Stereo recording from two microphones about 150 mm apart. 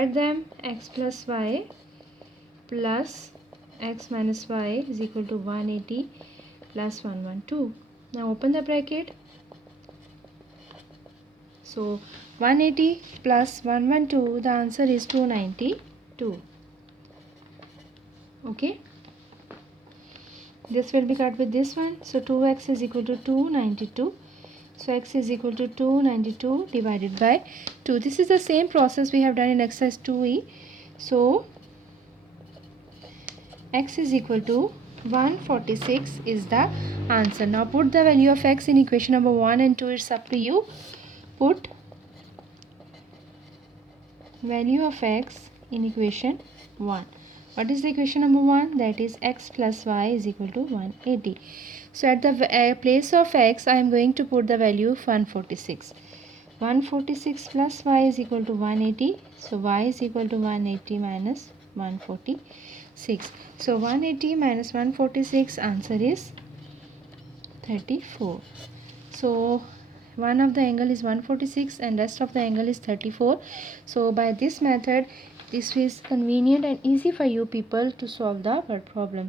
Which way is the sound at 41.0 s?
50° right (ahead or behind).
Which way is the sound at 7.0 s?
40° right (ahead or behind).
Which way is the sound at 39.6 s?
60° right (ahead or behind).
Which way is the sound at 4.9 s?
40° right (ahead or behind).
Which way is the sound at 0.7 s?
25° right (ahead or behind).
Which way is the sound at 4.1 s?
50° right (ahead or behind).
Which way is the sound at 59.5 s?
55° right (ahead or behind).